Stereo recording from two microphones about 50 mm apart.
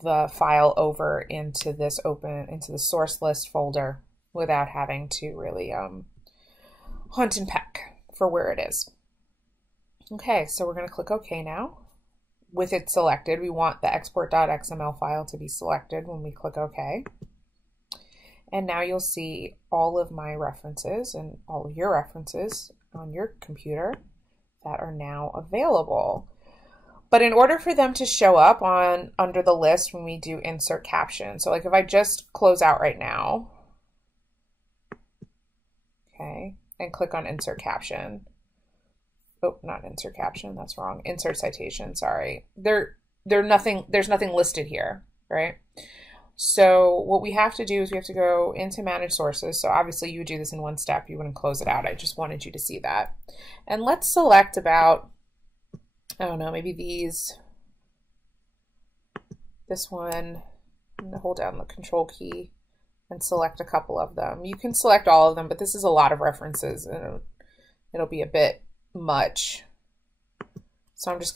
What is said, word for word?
the file over into this open, into the source list folder without having to really um, hunt and peck for where it is. Okay, so we're going to click OK now. With it selected, we want the export dot X M L file to be selected when we click OK. And now you'll see all of my references and all of your references on your computer that are now available. But in order for them to show up on under the list when we do insert caption, so like if I just close out right now, okay, and click on insert caption, oh, not insert caption, that's wrong, insert citation, sorry. There, there nothing, there's nothing listed here, right? So what we have to do is we have to go into manage sources. So obviously you would do this in one step, you wouldn't close it out. I just wanted you to see that. And let's select about, I don't know, maybe these, this one, I'm gonna hold down the control key and select a couple of them. You can select all of them, but this is a lot of references and it'll be a bit much. So I'm just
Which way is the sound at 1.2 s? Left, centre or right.
Centre.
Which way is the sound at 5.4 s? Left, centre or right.
Centre.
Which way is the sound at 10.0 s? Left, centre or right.
Centre.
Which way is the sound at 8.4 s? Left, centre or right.
Centre.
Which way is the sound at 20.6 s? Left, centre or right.
Right.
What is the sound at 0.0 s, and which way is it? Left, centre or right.
A woman's voice, centre.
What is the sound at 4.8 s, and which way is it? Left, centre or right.
A woman's voice, centre.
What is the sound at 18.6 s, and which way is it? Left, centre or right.
A woman's voice, centre.